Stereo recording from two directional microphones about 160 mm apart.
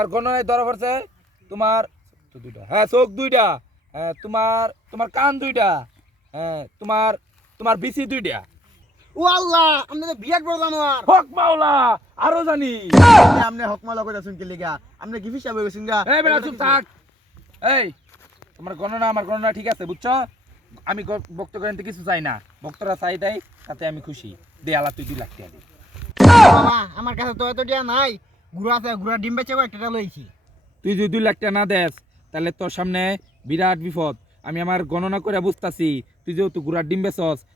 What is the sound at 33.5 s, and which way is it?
Speech, 5° right (ahead or behind).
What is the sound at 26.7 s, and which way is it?
Speech, 40° right (ahead or behind).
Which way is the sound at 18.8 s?
30° right (ahead or behind).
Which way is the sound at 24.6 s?
25° right (ahead or behind).